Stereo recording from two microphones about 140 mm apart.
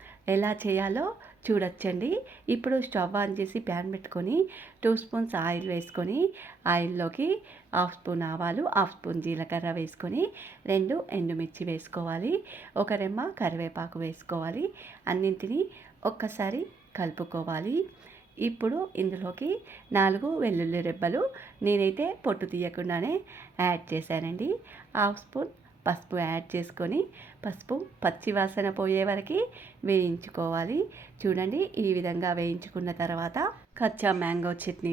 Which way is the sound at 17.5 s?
20° right (ahead or behind).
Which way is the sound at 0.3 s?
15° right (ahead or behind).